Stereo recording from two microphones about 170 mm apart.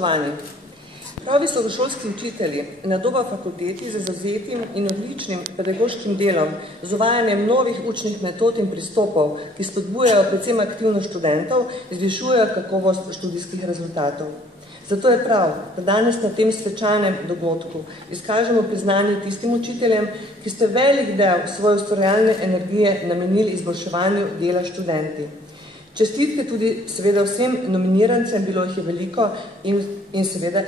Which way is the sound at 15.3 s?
25° right (ahead or behind).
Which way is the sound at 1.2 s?
30° right (ahead or behind).